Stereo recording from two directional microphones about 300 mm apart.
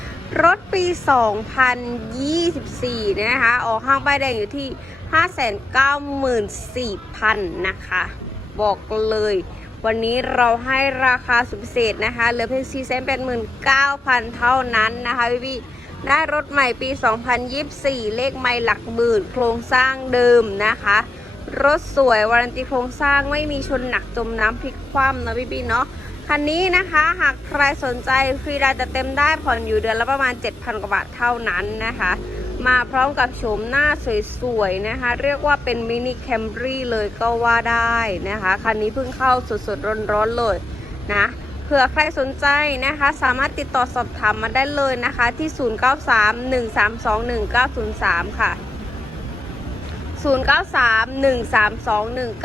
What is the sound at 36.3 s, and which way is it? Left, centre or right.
A woman's voice, centre.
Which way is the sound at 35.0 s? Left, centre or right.
Centre.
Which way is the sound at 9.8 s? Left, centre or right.
Centre.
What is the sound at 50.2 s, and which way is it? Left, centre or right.
A woman's voice, centre.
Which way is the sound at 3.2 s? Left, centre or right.
Centre.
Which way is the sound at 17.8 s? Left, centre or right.
Centre.